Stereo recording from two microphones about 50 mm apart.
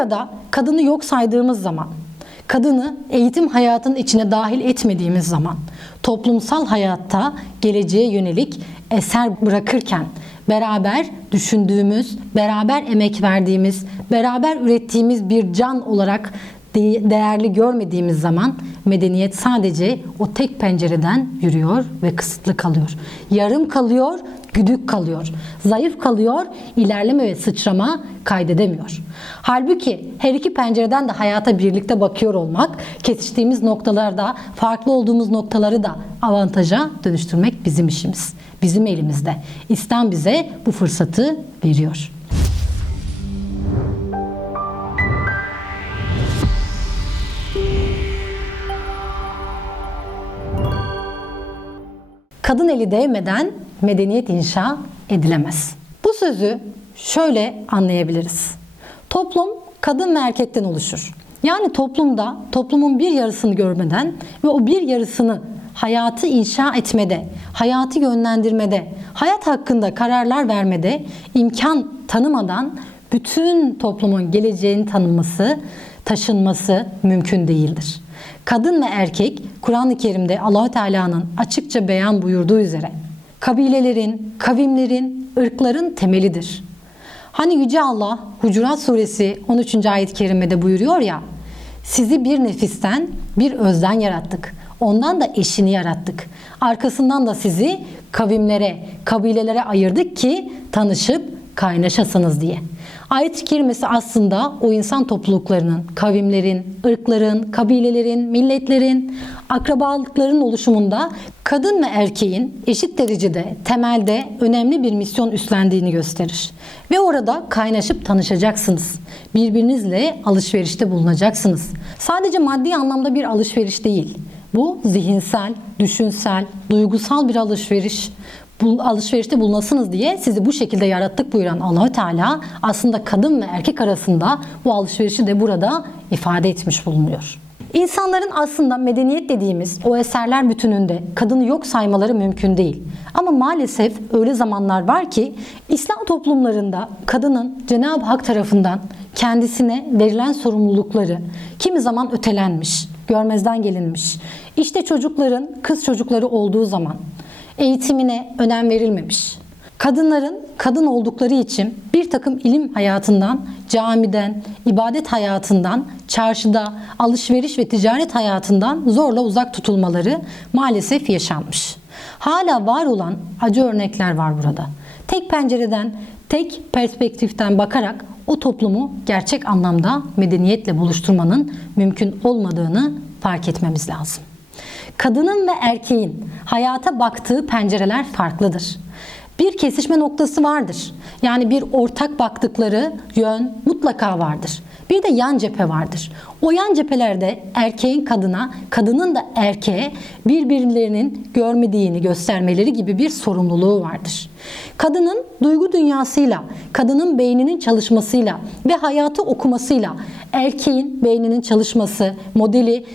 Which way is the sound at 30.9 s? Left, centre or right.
Centre.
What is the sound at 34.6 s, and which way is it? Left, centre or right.
A woman's voice, centre.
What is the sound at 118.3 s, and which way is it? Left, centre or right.
A woman's voice, centre.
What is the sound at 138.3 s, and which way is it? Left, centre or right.
A woman's voice, left.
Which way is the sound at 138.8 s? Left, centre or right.
Left.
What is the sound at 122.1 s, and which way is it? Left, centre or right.
A woman's voice, left.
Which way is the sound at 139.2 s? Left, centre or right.
Left.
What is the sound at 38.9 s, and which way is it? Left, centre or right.
A woman's voice, centre.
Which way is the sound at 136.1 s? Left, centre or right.
Centre.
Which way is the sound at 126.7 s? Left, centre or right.
Centre.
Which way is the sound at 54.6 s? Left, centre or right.
Centre.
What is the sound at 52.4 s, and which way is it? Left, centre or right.
A woman's voice, centre.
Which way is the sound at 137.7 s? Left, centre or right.
Centre.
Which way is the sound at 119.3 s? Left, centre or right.
Centre.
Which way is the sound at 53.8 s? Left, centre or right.
Left.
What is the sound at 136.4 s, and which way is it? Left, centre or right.
A woman's voice, left.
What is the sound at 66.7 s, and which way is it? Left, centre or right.
A woman's voice, centre.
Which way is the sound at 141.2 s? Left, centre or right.
Centre.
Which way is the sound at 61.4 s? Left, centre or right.
Left.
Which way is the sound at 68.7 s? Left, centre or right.
Centre.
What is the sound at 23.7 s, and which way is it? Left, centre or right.
A woman's voice, centre.